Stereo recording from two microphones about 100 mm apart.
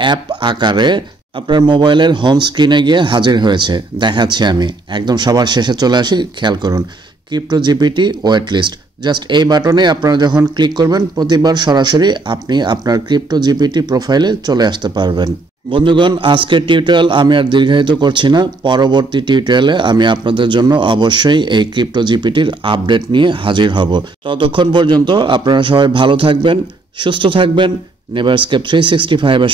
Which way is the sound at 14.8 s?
45° right (ahead or behind).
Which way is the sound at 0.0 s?
50° right (ahead or behind).